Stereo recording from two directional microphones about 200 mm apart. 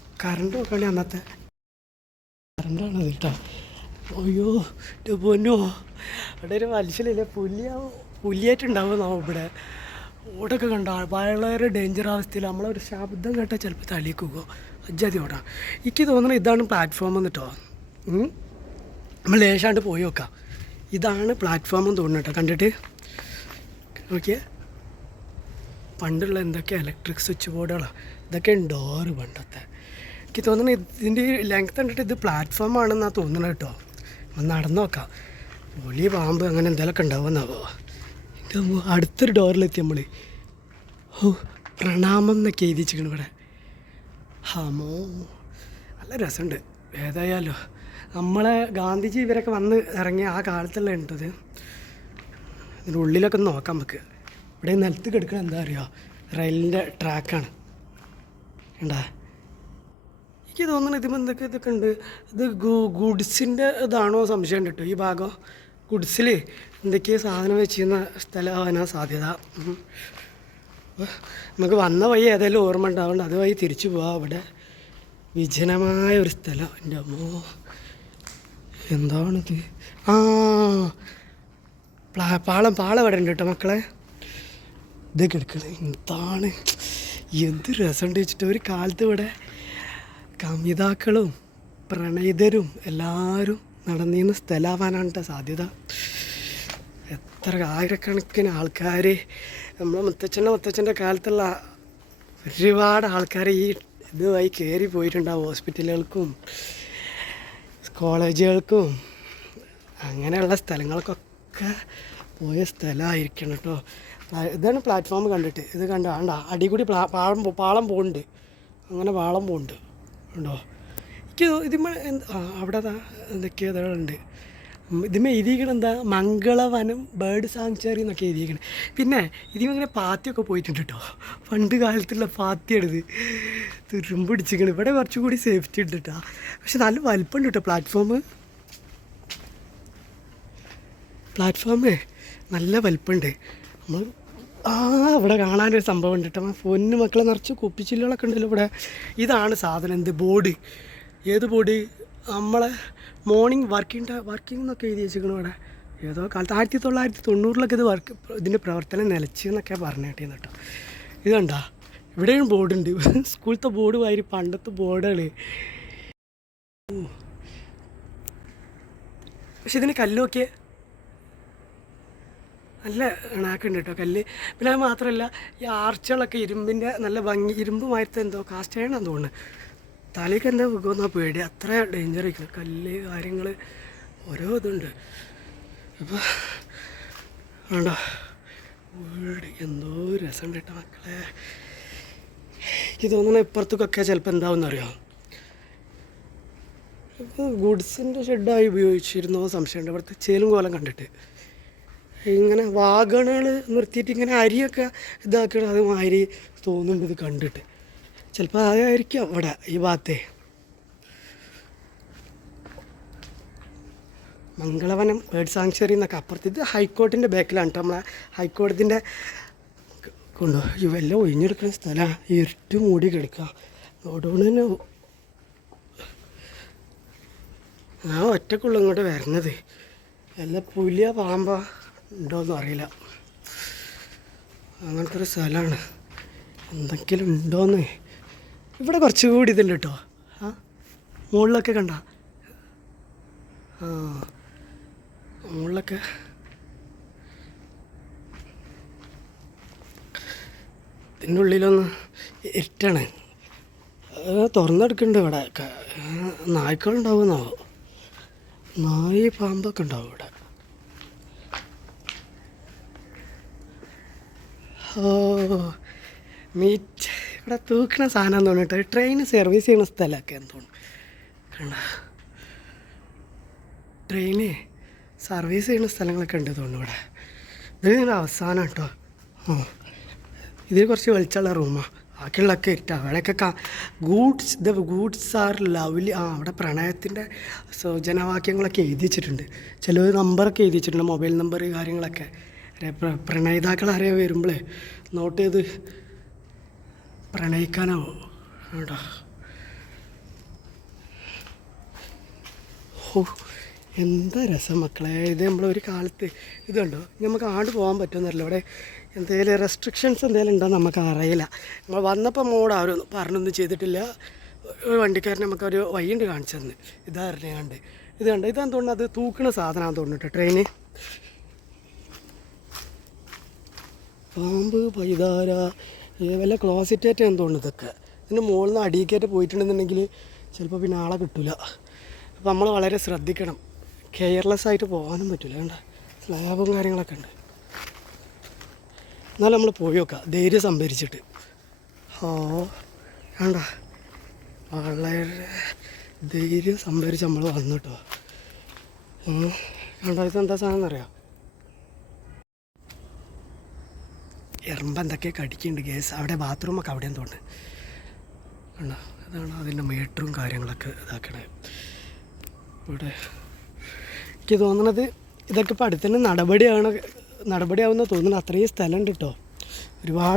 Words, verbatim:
Current നോക്കണേ അന്നത്തെ കറണ്ടാണ് കേട്ടോ. അയ്യോ പൊന്നോ, അവിടെ ഒരു മനുഷ്യനില്ലേ, പുലിയാവോ പുലിയായിട്ടുണ്ടാവുമെന്നാവും ഇവിടെ. ഓടൊക്കെ കണ്ട വളരെ ഡേഞ്ചർ അവസ്ഥയിൽ. നമ്മളൊരു ശബ്ദം കേട്ടാൽ ചിലപ്പോൾ തലയിക്കുക അജ്ജാതി ഓടാ. എനിക്ക് തോന്നുന്നത് ഇതാണ് പ്ലാറ്റ്ഫോം എന്നിട്ടോ. നമ്മൾ ലേശാണ്ട് പോയി നോക്കാം. ഇതാണ് പ്ലാറ്റ്ഫോം എന്ന് തോന്നുന്നു കേട്ടോ കണ്ടിട്ട്. ഓക്കെ, പണ്ടുള്ള എന്തൊക്കെ ഇലക്ട്രിക് സ്വിച്ച് ബോർഡുകളാണ് ഇതൊക്കെ. ഡോറ് പണ്ടത്തെ എനിക്ക് തോന്നുന്നു ഇതിൻ്റെ ലെങ്ത് കണ്ടിട്ട് ഇത് പ്ലാറ്റ്ഫോം ആണെന്നാണ് തോന്നുന്നത് കേട്ടോ. ഒന്ന് നടന്നു നോക്കാം. പുലി പാമ്പ് അങ്ങനെ എന്തെങ്കിലുമൊക്കെ ഉണ്ടാവുമെന്നാവോ. അടുത്തൊരു ഡോറിലെത്തി നമ്മൾ. ഓ, പ്രണാമം എന്നൊക്കെ എഴുതിച്ചിരിക്കണം ഇവിടെ. ഹമോ, നല്ല രസമുണ്ട്. ഏതായാലോ നമ്മളെ ഗാന്ധിജി ഇവരൊക്കെ വന്ന് ഇറങ്ങിയ ആ കാലത്തല്ലേ ഉണ്ടത്. ഇതിൻ്റെ ഉള്ളിലൊക്കെ ഒന്ന് നോക്കാം നമുക്ക്. ഇവിടെ നിലത്ത് കിടക്കണം എന്താ അറിയുക, റെയിലിൻ്റെ ട്രാക്കാണ് ഉണ്ടാ. എനിക്ക് തോന്നുന്നു ഇതിപ്പോൾ എന്തൊക്കെ ഇതൊക്കെ ഉണ്ട്. ഇത് ഗു ഗുഡ്സിൻ്റെ ഇതാണോ സംശയം കേട്ടോ. ഈ ഭാഗം ഗുഡ്സിൽ എന്തൊക്കെയോ സാധനം വെച്ചിരുന്ന സ്ഥലമാവാനാ സാധ്യത. നമുക്ക് വന്ന വഴി ഏതായാലും ഓർമ്മ ഉണ്ടാവുന്നുണ്ട്, അതുവഴി തിരിച്ചു പോവാം. അവിടെ വിജനമായ ഒരു സ്ഥലം. എൻ്റെ അമ്മോ, എന്താണിത്? ആ പ്ലാ പാളം പാളം ഇവിടെ ഉണ്ട് കേട്ടോ മക്കളെ. ഇതൊക്കെ എടുക്കണേ എന്താണ്, എന്ത് രസമുണ്ട് വെച്ചിട്ട്. ഒരു കാലത്ത് ഇവിടെ കവിതാക്കളും പ്രണയിതരും എല്ലാവരും നടന്നിരുന്ന സ്ഥലമാവാനാണ് കേട്ടോ സാധ്യത. എത്ര ആയിരക്കണക്കിന് ആൾക്കാർ, നമ്മളെ മുത്തച്ഛൻ്റെ മുത്തച്ഛൻ്റെ കാലത്തുള്ള ഒരുപാട് ആൾക്കാർ ഈ ഇതുമായി കയറി പോയിട്ടുണ്ടാവും. ഹോസ്പിറ്റലുകൾക്കും കോളേജുകൾക്കും അങ്ങനെയുള്ള സ്ഥലങ്ങൾക്കൊക്കെ പോയ സ്ഥലമായിരിക്കണം കേട്ടോ. ഇതാണ് പ്ലാറ്റ്ഫോം കണ്ടിട്ട്. ഇത് കണ്ട വേണ്ട അടികൂടി പ്ലാ പാളം പാളം പോകുന്നുണ്ട്. അങ്ങനെ പാളം പോകുന്നുണ്ട് ഉണ്ടോ. എനിക്ക് ഇതിന്മേ അവിടെ എന്തൊക്കെയോ ഇതുണ്ട്. ഇതിന്മേ എഴുതിയിരിക്കണം എന്താ, മംഗളവനം ബേർഡ് സാങ്ച്വറി എന്നൊക്കെ എഴുതിയിരിക്കണം. പിന്നെ ഇതിങ്ങനെ പാത്തിയൊക്കെ പോയിട്ടുണ്ട് കേട്ടോ. പണ്ട് കാലത്തുള്ള പാത്തിയാണിത്. തുരുമ്പ് പിടിച്ചിരിക്കണം. ഇവിടെ കുറച്ചുകൂടി സേഫ്റ്റി ഉണ്ട് കേട്ടോ. പക്ഷെ നല്ല വലിപ്പമുണ്ട് കേട്ടോ പ്ലാറ്റ്ഫോം. പ്ലാറ്റ്ഫോമേ നല്ല വലിപ്പമുണ്ട്. നമ്മൾ ആ ഇവിടെ കാണാനൊരു സംഭവം ഉണ്ട് കേട്ടോ. പൊന്നു മക്കളെ നിറച്ച് കുപ്പിച്ചില്ലുകളൊക്കെ ഉണ്ടല്ലോ ഇവിടെ. ഇതാണ് സാധനം. എന്ത് ബോർഡ്? ഏത് ബോർഡ്? നമ്മളെ മോർണിംഗ് വർക്കിംഗ് വർക്കിംഗ് എന്നൊക്കെ എഴുതി വെച്ചിരിക്കണം ഇവിടെ. ഏതോ കാലത്ത് ആയിരത്തി തൊള്ളായിരത്തി തൊണ്ണൂറിലൊക്കെ ഇത് വർക്ക് ഇതിൻ്റെ പ്രവർത്തനം നിലച്ച് എന്നൊക്കെ പറഞ്ഞു കേട്ടിരുന്നു കേട്ടോ. ഇതുണ്ടോ, ഇവിടെയും ബോർഡുണ്ട്. സ്കൂളത്തെ ബോർഡ് വാരി പണ്ടത്തെ ബോർഡുകൾ. പക്ഷെ ഇതിന് കല്ലൊക്കെ നല്ല ഇണാക്കുണ്ട് കേട്ടോ കല്ല്. പിന്നെ അത് മാത്രമല്ല ഈ ആർച്ചുകളൊക്കെ ഇരുമ്പിൻ്റെ നല്ല ഭംഗി, ഇരുമ്പുമായിട്ട് എന്തോ കാസ്റ്റ് ചെയ്യണമെന്ന് തോന്നുന്നു. തലയ്ക്ക് എന്താ പോകുന്ന പേടി, അത്ര ഡേഞ്ചർ ആയിരിക്കും കല്ല് കാര്യങ്ങൾ ഓരോ ഇതുണ്ട്. അപ്പോൾ വേണ്ടോ വീട് എന്തോ രസമുണ്ട് കേട്ടോ മക്കളെ. എനിക്ക് തോന്നുന്നു ഇപ്പുറത്തേക്കൊക്കെ ചിലപ്പോൾ എന്താവുമെന്നറിയോ, ഇത് ഗുഡ്സിൻ്റെ ഷെഡായി ഉപയോഗിച്ചിരുന്നോ സംശയമുണ്ട്. ഇവിടുത്തെ ചേലും കോലം കണ്ടിട്ട് ഇങ്ങനെ വാഗണുകൾ നിർത്തിയിട്ട് ഇങ്ങനെ അരിയൊക്കെ ഇതാക്കണം അതുമാതിരി തോന്നുന്നുണ്ട് ഇത് കണ്ടിട്ട്. ചിലപ്പോൾ അതായിരിക്കും അവിടെ ഈ ഭാഗത്തെ മംഗളവനം ബേർഡ് സാങ്ച്വറി എന്നൊക്കെ അപ്പുറത്ത്. ഇത് ഹൈക്കോർട്ടിൻ്റെ ബാക്കിലാണ് കേട്ടോ. നമ്മളെ ഹൈക്കോടതിൻ്റെ കൊണ്ടു ഇവെല്ലാം ഒഴിഞ്ഞെടുക്കുന്ന സ്ഥലമാണ്. ഇരുട്ട് മൂടി കിടക്കുക. അതുകൊണ്ട് തന്നെ ഞാൻ ഒറ്റക്കുള്ള ഇങ്ങോട്ട് വരുന്നത്. എല്ലാ പുലിയ പാമ്പ ഉണ്ടോയെന്നും അറിയില്ല. അങ്ങനത്തെ ഒരു സ്ഥലമാണ്. എന്തെങ്കിലും ഉണ്ടോയെന്ന് ഇവിടെ കുറച്ചുകൂടി ഇതുണ്ട് കേട്ടോ. ആ മുകളിലൊക്കെ കണ്ട ആ മുകളിലൊക്കെ ഇതിൻ്റെ ഉള്ളിലൊന്ന് ഇരുട്ടാണ്. തുറന്നെടുക്കുന്നുണ്ട് ഇവിടെ. നായ്ക്കളുണ്ടാവുന്നോ? നായി പാമ്പൊക്കെ ഉണ്ടാവും ഇവിടെ. ഓ മീറ്റ് ഇവിടെ തൂക്കണ സാധനം തോന്നിട്ട് ട്രെയിൻ സർവീസ് ചെയ്യുന്ന സ്ഥലമൊക്കെ എന്ന് തോന്നുന്നു. കണ്ട ട്രെയിന് സർവീസ് ചെയ്യുന്ന സ്ഥലങ്ങളൊക്കെ ഉണ്ട് തോന്നുന്നു ഇവിടെ. ഇത് അവസാനം കേട്ടോ. ഓ ഇതിൽ കുറച്ച് വെളിച്ചുള്ള റൂമാണ്. ബാക്കിയുള്ളതൊക്കെ ഇട്ടാ അവിടെയൊക്കെ കാ goods the goods R lovely. ആ അവിടെ പ്രണയത്തിൻ്റെ സൂചനവാക്യങ്ങളൊക്കെ എഴുതി വെച്ചിട്ടുണ്ട്. ചില നമ്പറൊക്കെ എഴുതി വെച്ചിട്ടുണ്ട്, മൊബൈൽ നമ്പർ കാര്യങ്ങളൊക്കെ. പ്രണയിതാക്കൾ അറിയാൻ വരുമ്പോഴേ നോട്ട് ചെയ്ത് പ്രണയിക്കാനാവോ കേട്ടോ. ഓ എന്താ രസം മക്കളെ. ഇത് നമ്മളൊരു കാലത്ത് ഇത് കണ്ടോ നമുക്ക് ആണ്ട് പോകാൻ പറ്റുമെന്നറിയില്ല. ഇവിടെ എന്തെങ്കിലും റെസ്ട്രിക്ഷൻസ് എന്തെങ്കിലും ഉണ്ടോയെന്ന് നമുക്ക് അറിയില്ല. നമ്മൾ വന്നപ്പോൾ മോഡ് ആരും പറഞ്ഞൊന്നും ചെയ്തിട്ടില്ല. ഒരു വണ്ടിക്കാരൻ നമുക്കൊരു വഴിയുണ്ട് കാണിച്ചു തന്ന്. ഇതാ അറിയാണ്ട് ഇത് കണ്ടോ. ഇതാന്ന് തോന്നുന്നത് അത് തൂക്കണ സാധനമാണെന്ന് തോന്നിട്ട് ട്രെയിന്. പാമ്പ് പൈതാര വല്ല ക്ലോസിറ്റേറ്റാന്ന് തോന്നുന്നു ഇതൊക്കെ. ഇതിൻ്റെ മുകളിൽ നിന്ന് അടിയിക്കേറ്റ് പോയിട്ടുണ്ടെന്നുണ്ടെങ്കിൽ ചിലപ്പോൾ പിന്നെ ആളെ കിട്ടില്ല. അപ്പോൾ നമ്മൾ വളരെ ശ്രദ്ധിക്കണം. കെയർലെസ് ആയിട്ട് പോകാനും പറ്റില്ല. വേണ്ട സ്ലാബും കാര്യങ്ങളൊക്കെ ഉണ്ട്. എന്നാലും നമ്മൾ പോയി നോക്കാം ധൈര്യം സംഭരിച്ചിട്ട്. ഓ വേണ്ട വളരെ ധൈര്യം സംഭരിച്ച് നമ്മൾ വന്നു കേട്ടോ. കണ്ടോ ഇതെന്താ സാധനം എന്നറിയാം? എറുമ്പ് എന്തൊക്കെ കടിക്കുന്നുണ്ട് കേസ്. അവിടെ ബാത്റൂമൊക്കെ അവിടെയും തോന്നുന്നു. കണ്ടോ അതാണ് അതിൻ്റെ മീറ്ററും കാര്യങ്ങളൊക്കെ ഇതാക്കണേ. ഇവിടെ എനിക്ക് തോന്നണത് ഇതൊക്കെ ഇപ്പോൾ അടുത്തന്നെ നടപടിയാണ് നടപടിയാവുന്ന തോന്നുന്നു. അത്രയും സ്ഥലമുണ്ട് കേട്ടോ. ഒരുപാട്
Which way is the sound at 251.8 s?
20° left (ahead or behind).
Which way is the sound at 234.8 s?
25° left (ahead or behind).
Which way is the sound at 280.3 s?
25° left (ahead or behind).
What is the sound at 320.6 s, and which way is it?
Speech, 30° left (ahead or behind).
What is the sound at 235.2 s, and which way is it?
Speech, 5° left (ahead or behind).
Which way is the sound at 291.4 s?
5° left (ahead or behind).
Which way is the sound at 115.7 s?
15° left (ahead or behind).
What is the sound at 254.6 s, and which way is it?
Speech, 25° left (ahead or behind).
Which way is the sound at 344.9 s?
20° left (ahead or behind).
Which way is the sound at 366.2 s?
25° left (ahead or behind).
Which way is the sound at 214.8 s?
25° left (ahead or behind).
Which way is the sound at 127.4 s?
20° left (ahead or behind).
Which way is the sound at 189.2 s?
Centre (ahead or behind).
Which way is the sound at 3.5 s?
30° left (ahead or behind).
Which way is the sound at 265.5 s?
15° left (ahead or behind).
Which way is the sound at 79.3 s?
35° left (ahead or behind).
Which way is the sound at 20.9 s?
25° left (ahead or behind).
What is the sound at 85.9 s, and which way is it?
Speech, 25° left (ahead or behind).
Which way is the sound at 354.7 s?
Centre (ahead or behind).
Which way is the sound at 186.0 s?
5° left (ahead or behind).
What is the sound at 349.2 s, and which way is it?
Speech, 40° left (ahead or behind).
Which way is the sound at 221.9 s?
5° left (ahead or behind).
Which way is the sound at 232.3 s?
20° left (ahead or behind).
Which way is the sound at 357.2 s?
20° left (ahead or behind).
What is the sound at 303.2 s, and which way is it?
Speech, 5° right (ahead or behind).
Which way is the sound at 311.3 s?
15° left (ahead or behind).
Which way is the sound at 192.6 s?
15° right (ahead or behind).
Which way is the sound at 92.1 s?
20° left (ahead or behind).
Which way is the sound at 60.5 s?
20° left (ahead or behind).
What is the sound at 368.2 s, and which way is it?
Speech, 35° left (ahead or behind).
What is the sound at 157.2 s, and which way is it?
Speech, 15° left (ahead or behind).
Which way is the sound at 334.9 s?
30° left (ahead or behind).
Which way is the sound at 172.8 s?
5° left (ahead or behind).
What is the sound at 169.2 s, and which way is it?
Speech, 10° left (ahead or behind).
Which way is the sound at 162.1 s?
Centre (ahead or behind).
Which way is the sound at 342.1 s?
15° left (ahead or behind).